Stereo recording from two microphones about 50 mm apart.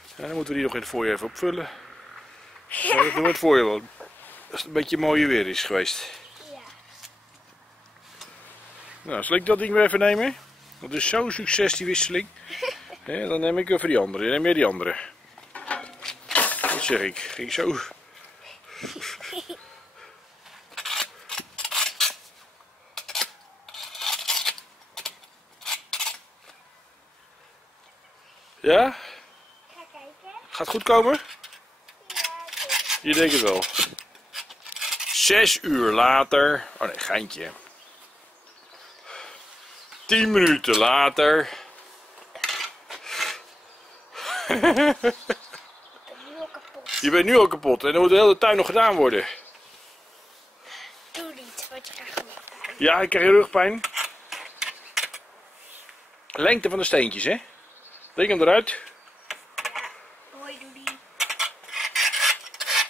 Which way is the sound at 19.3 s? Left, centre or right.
Centre.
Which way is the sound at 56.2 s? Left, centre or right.
Left.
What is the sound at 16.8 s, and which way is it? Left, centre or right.
Speech, centre.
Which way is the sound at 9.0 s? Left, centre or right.
Left.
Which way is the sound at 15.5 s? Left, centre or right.
Left.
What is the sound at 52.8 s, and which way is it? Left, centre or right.
Speech, centre.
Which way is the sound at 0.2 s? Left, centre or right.
Centre.